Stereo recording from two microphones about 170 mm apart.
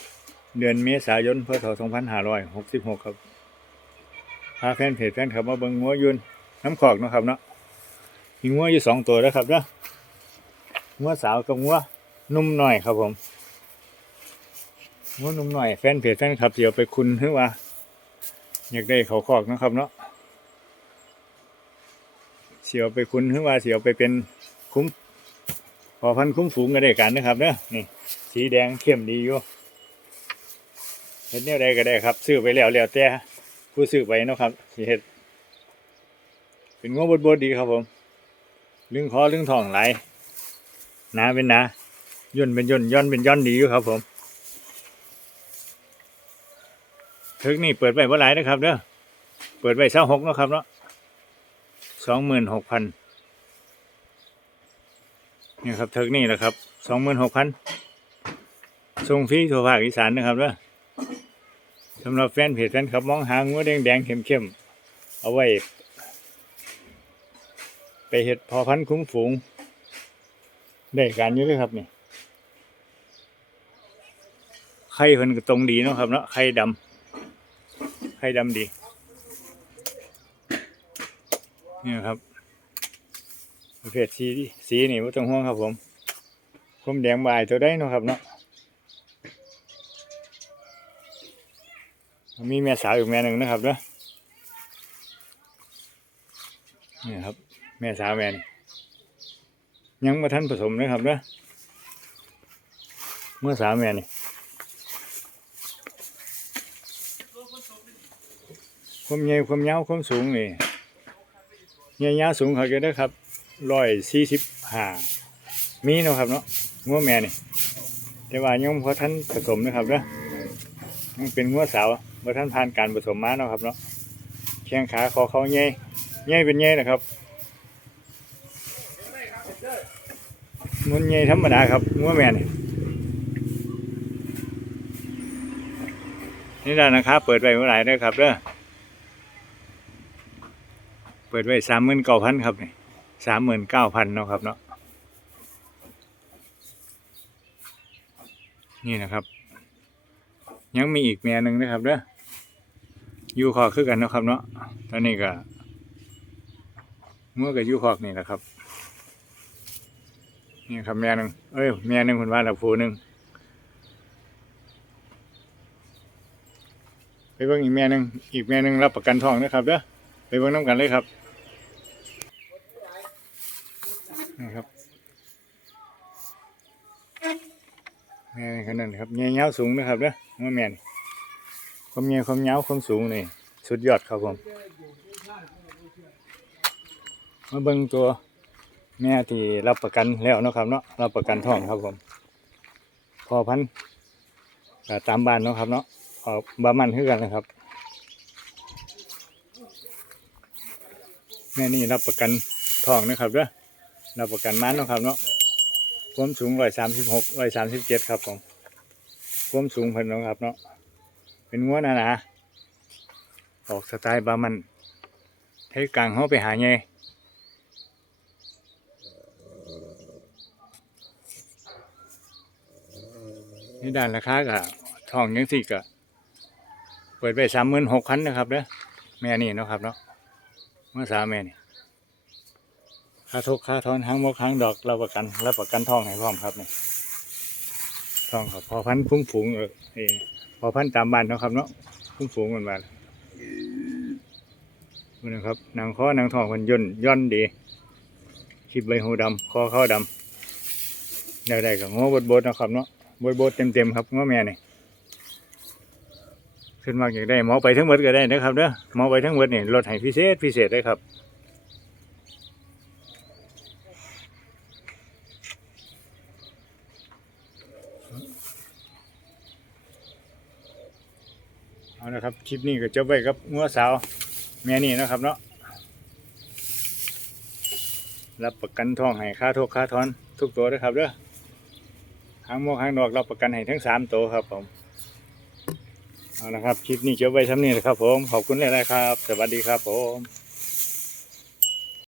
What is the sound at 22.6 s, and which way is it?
Speech, 10° left (ahead or behind).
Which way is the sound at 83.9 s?
10° left (ahead or behind).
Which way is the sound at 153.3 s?
5° left (ahead or behind).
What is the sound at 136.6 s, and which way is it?
Speech, 10° left (ahead or behind).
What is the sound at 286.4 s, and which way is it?
Speech, centre (ahead or behind).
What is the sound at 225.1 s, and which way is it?
Speech, 20° left (ahead or behind).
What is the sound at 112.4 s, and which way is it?
Speech, 5° left (ahead or behind).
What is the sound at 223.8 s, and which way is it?
Speech, 25° left (ahead or behind).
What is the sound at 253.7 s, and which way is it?
Speech, 15° left (ahead or behind).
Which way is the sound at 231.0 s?
15° left (ahead or behind).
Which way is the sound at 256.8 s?
15° left (ahead or behind).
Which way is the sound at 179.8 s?
20° left (ahead or behind).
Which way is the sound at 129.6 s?
55° right (ahead or behind).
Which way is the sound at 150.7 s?
5° left (ahead or behind).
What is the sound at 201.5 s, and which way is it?
Speech, 10° left (ahead or behind).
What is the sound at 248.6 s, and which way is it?
Speech, 15° left (ahead or behind).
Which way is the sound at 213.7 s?
15° left (ahead or behind).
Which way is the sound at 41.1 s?
10° left (ahead or behind).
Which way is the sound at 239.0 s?
30° left (ahead or behind).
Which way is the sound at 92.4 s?
5° left (ahead or behind).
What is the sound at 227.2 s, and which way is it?
Speech, 10° left (ahead or behind).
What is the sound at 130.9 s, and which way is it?
Speech, 15° left (ahead or behind).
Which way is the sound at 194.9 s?
20° left (ahead or behind).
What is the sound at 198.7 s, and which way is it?
Bird, 60° left (ahead or behind).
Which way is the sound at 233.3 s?
30° left (ahead or behind).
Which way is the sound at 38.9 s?
10° left (ahead or behind).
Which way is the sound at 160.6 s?
5° left (ahead or behind).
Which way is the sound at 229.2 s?
15° left (ahead or behind).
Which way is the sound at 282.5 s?
5° left (ahead or behind).